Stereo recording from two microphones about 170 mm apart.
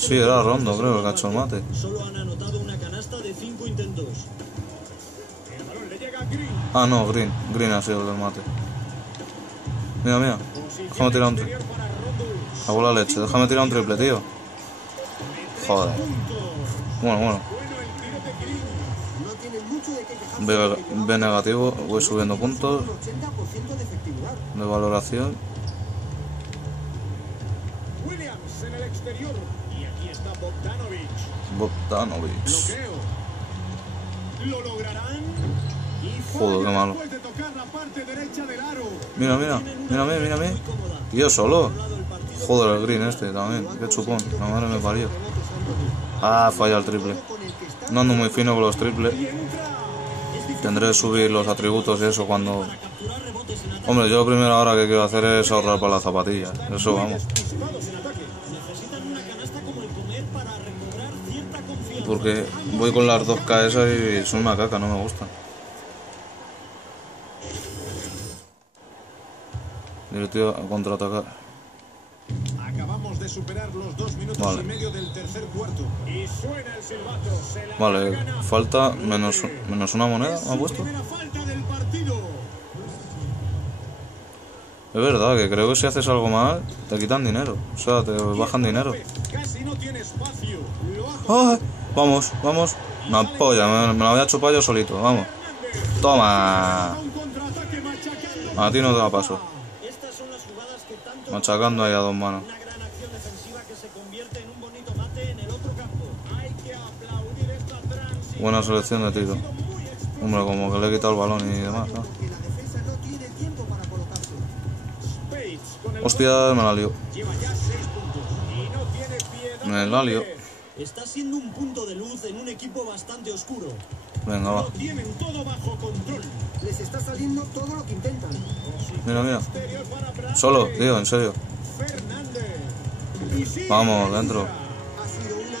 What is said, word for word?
Sí, era Rondo, creo, el cacho el mate. Solo han anotado una canasta de cinco intentos. El balón le llega a Green. Ah, no, Green. Green ha sido el del mate. Mira, mira. Déjame tirar un triple. Hago la leche. Déjame tirar un triple, tío. Joder. Bueno, bueno. B, B negativo. Voy subiendo puntos de valoración. Williams en el exterior. Y aquí está Bogdanovic. Bogdanovic. ¿Lo lograrán? Joder, qué malo. Mira, mira, mírame, mírame. Y yo solo. Joder, el Green este también. Qué chupón. La madre me parió. Ah, falla el triple. No ando muy fino con los triples. Tendré que subir los atributos y eso cuando... Hombre, yo primero ahora que quiero hacer es ahorrar para las zapatillas. Eso vamos. Porque voy con las dos K esas y son una caca, no me gustan. Divertido a contraatacar. Acabamos de superar los dos minutos vale. y medio del tercer cuarto. Y suena el silbato. Se la vale, falta menos, menos una moneda, ¿me ha puesto? Es verdad que creo que si haces algo mal te quitan dinero. O sea, te bajan dinero. Casi no tiene espacio. ¡Oh! Vamos, vamos. Una polla, me, me la voy a chupar yo solito, vamos. Toma. A ti no te da paso. Machacando ahí a dos manos. Una gran acción defensiva que se convierte en un bonito mate en el otro campo. Hay que aplaudir esta transición. Buena selección de tiro. Hombre, como que le he quitado el balón y demás, ¿no? Hostia, me la lío. Me la lío. Está siendo un punto de luz en un equipo bastante oscuro. Venga, va. Lo tienen todo bajo control. Les está saliendo todo lo que intentan. Mira, mira. Solo, tío, en serio. Vamos, dentro.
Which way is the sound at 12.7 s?
15° right (ahead or behind).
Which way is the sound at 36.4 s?
15° right (ahead or behind).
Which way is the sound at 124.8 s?
50° right (ahead or behind).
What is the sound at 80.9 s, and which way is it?
Speech, 50° right (ahead or behind).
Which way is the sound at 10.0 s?
20° right (ahead or behind).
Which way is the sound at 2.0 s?
50° right (ahead or behind).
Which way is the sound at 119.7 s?
Centre (ahead or behind).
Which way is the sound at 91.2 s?
15° right (ahead or behind).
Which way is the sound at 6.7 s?
20° right (ahead or behind).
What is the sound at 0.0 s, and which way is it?
Speech, 20° right (ahead or behind).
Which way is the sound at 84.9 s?
10° right (ahead or behind).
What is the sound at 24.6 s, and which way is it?
Speech, 15° right (ahead or behind).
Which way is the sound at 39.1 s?
15° right (ahead or behind).